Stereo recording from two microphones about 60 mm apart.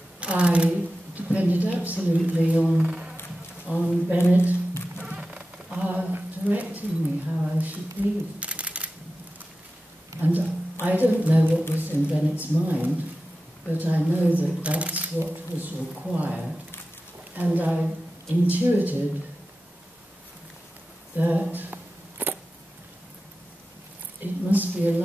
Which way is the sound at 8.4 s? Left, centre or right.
Right.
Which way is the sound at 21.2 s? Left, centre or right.
Right.